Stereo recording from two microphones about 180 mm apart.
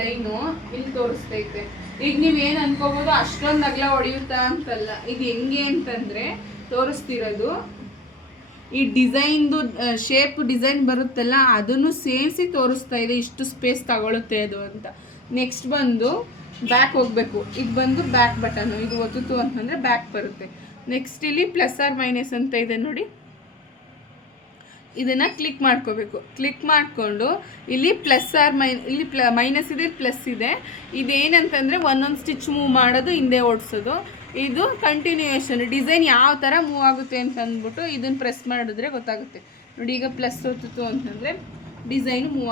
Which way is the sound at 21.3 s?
50° left (ahead or behind).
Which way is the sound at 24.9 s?
50° left (ahead or behind).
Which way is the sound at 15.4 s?
60° left (ahead or behind).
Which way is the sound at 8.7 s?
40° left (ahead or behind).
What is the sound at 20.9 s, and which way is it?
A woman's voice, 50° left (ahead or behind).